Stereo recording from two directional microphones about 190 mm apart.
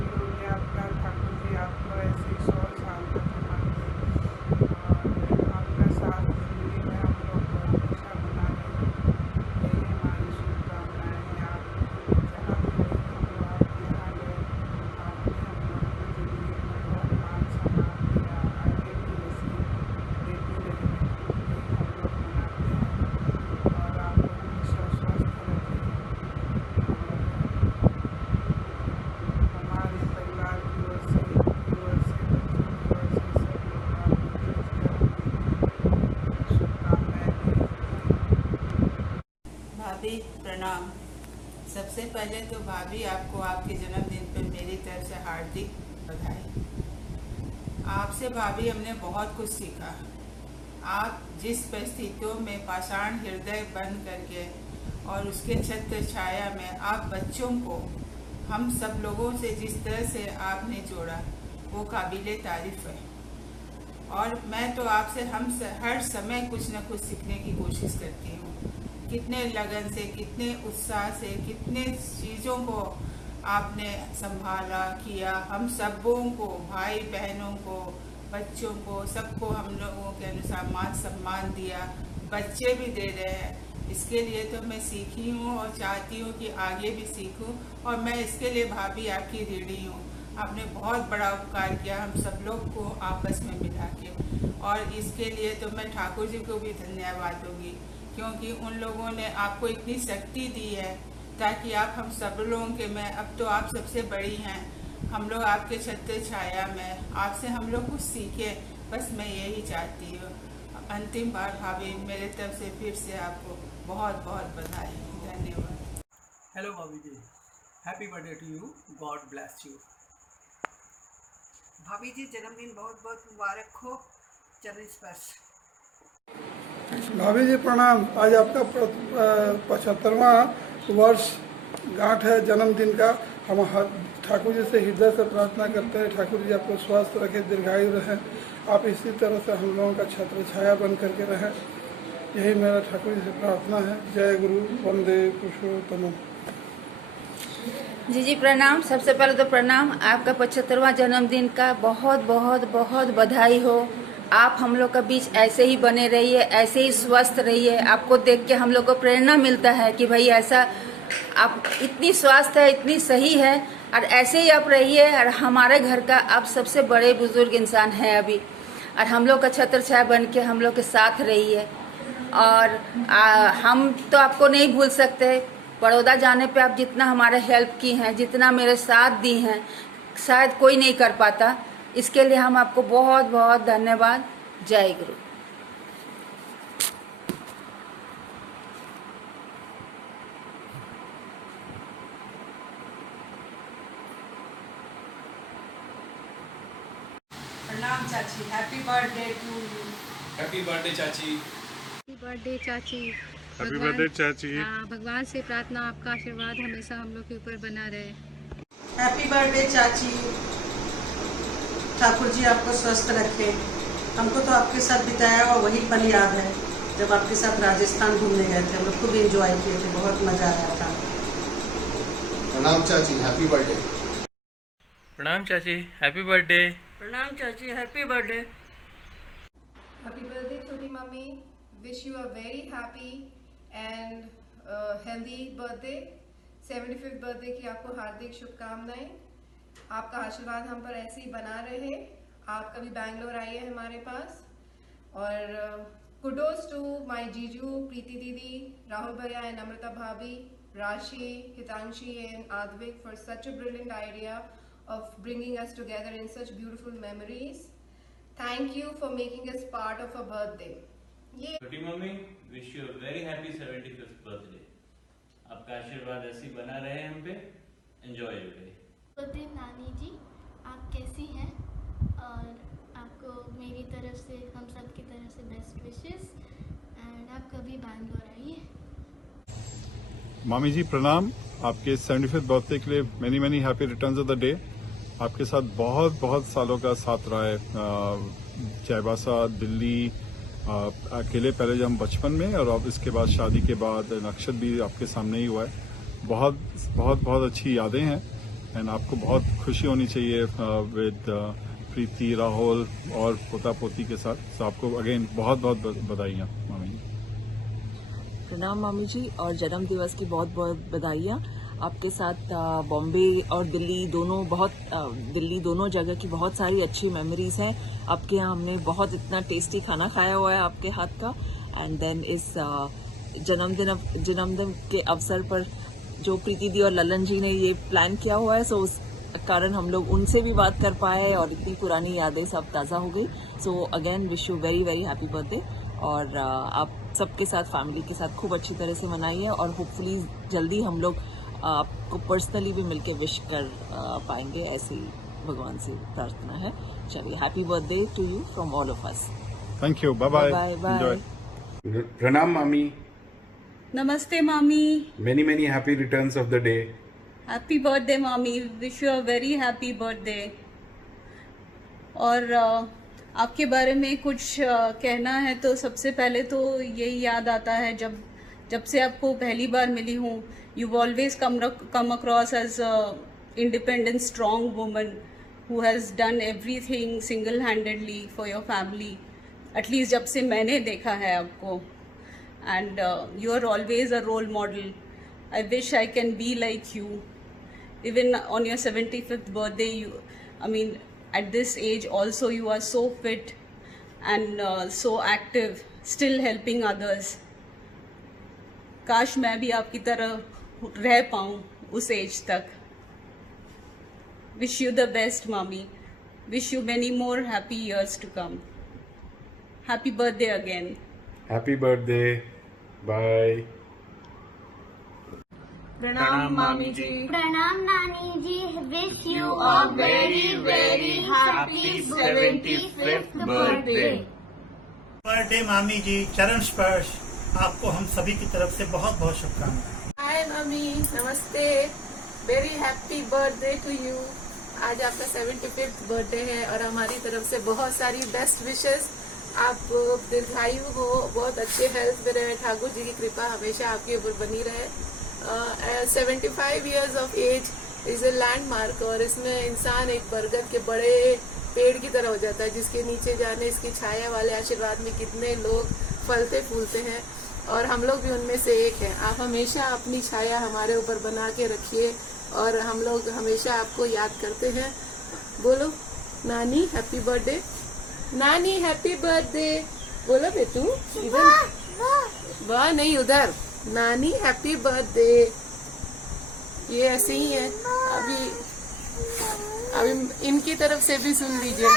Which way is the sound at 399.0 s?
Centre (ahead or behind).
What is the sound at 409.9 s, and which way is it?
Speech, 5° left (ahead or behind).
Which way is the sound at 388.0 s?
Centre (ahead or behind).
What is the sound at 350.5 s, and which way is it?
Speech, 30° right (ahead or behind).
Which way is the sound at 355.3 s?
10° right (ahead or behind).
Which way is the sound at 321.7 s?
30° right (ahead or behind).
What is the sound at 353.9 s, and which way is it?
A woman's voice, centre (ahead or behind).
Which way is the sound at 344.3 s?
30° right (ahead or behind).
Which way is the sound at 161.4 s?
Centre (ahead or behind).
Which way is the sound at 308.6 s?
25° right (ahead or behind).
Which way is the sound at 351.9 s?
5° right (ahead or behind).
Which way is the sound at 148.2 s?
5° right (ahead or behind).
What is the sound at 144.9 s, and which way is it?
Speech, 50° right (ahead or behind).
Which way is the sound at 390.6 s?
Centre (ahead or behind).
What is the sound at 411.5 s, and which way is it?
Speech, 10° right (ahead or behind).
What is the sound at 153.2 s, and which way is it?
A woman's voice, centre (ahead or behind).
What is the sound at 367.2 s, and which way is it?
A woman's voice, centre (ahead or behind).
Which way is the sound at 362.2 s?
Centre (ahead or behind).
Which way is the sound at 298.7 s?
Centre (ahead or behind).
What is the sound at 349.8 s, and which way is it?
A woman's voice, 5° right (ahead or behind).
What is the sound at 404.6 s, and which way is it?
Speech, centre (ahead or behind).